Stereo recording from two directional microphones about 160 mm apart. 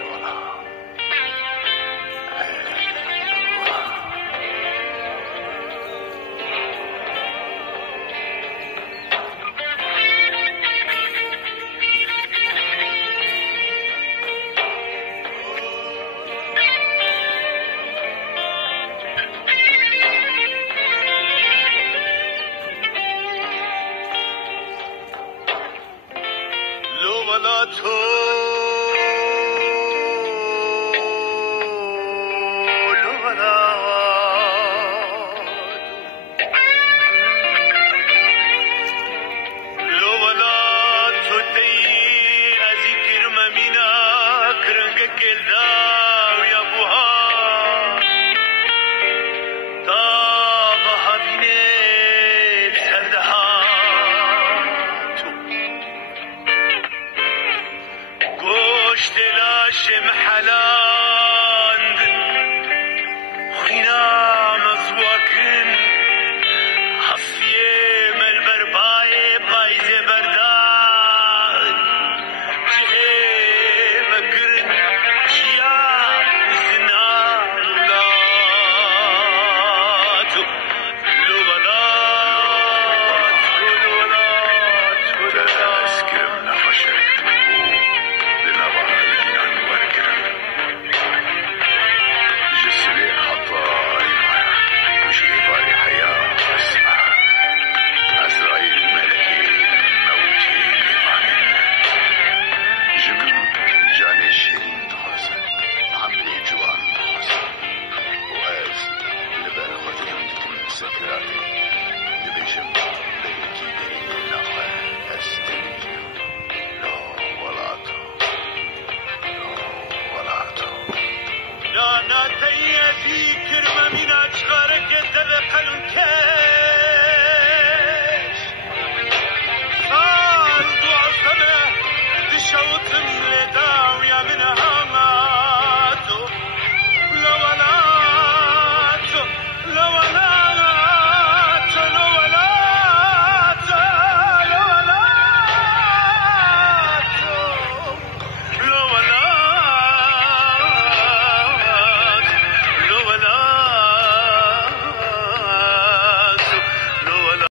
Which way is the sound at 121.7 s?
25° right (ahead or behind).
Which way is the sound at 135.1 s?
25° right (ahead or behind).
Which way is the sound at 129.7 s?
25° right (ahead or behind).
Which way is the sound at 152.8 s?
55° right (ahead or behind).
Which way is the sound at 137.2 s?
25° right (ahead or behind).